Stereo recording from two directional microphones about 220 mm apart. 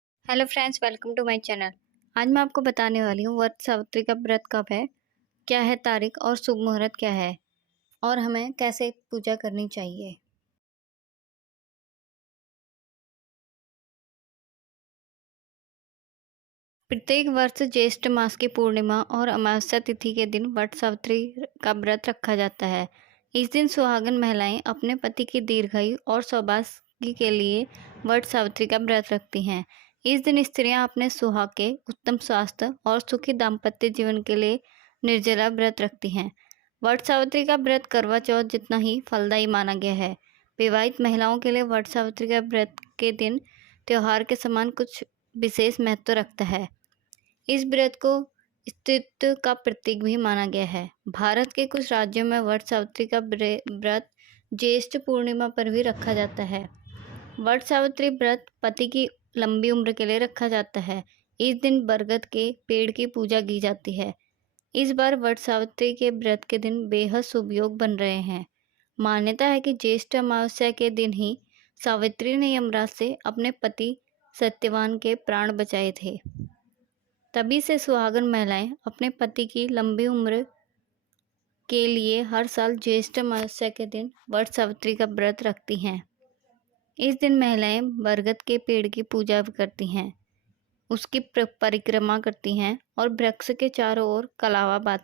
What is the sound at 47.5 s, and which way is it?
A woman's voice, 35° right (ahead or behind).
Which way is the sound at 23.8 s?
45° right (ahead or behind).